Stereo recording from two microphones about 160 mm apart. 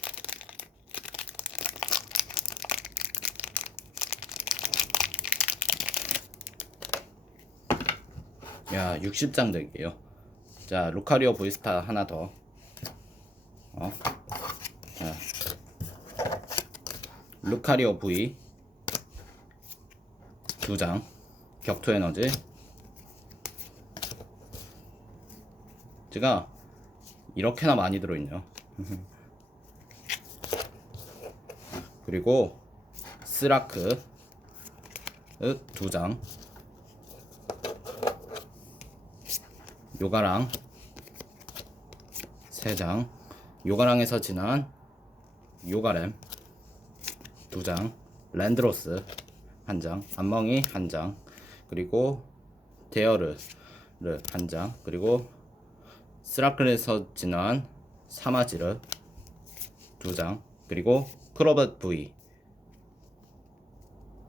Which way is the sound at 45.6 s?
10° right (ahead or behind).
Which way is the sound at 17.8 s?
10° right (ahead or behind).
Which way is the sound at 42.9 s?
20° right (ahead or behind).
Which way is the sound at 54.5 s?
15° right (ahead or behind).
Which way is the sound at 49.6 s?
10° right (ahead or behind).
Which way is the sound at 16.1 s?
15° left (ahead or behind).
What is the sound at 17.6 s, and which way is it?
Speech, 20° right (ahead or behind).